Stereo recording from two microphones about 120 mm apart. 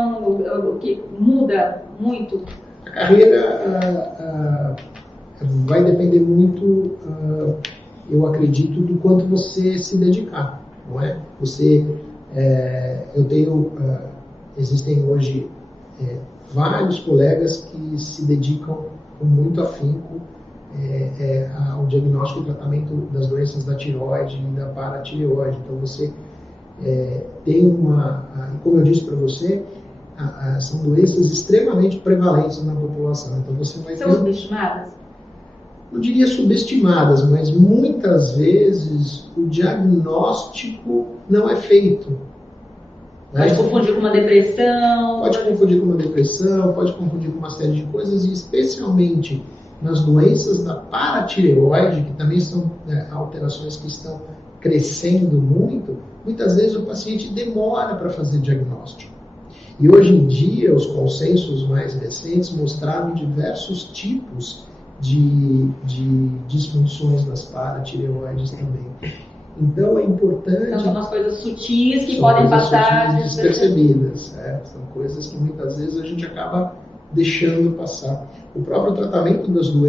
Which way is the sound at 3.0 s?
10° left (ahead or behind).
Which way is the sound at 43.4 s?
10° right (ahead or behind).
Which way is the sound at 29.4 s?
10° left (ahead or behind).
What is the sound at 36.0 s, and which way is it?
A man's voice, 5° left (ahead or behind).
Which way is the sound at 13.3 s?
Centre (ahead or behind).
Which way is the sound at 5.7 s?
10° left (ahead or behind).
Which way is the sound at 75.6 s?
10° left (ahead or behind).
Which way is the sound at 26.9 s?
10° left (ahead or behind).